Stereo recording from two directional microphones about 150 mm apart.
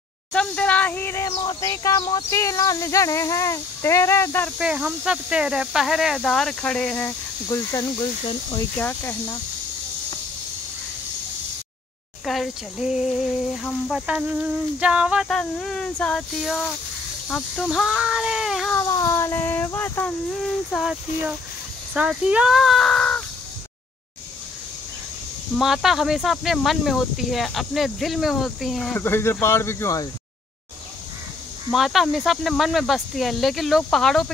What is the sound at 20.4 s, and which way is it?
Speech, centre (ahead or behind).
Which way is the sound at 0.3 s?
5° left (ahead or behind).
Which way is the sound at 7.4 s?
25° left (ahead or behind).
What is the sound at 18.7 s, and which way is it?
Child singing, 20° left (ahead or behind).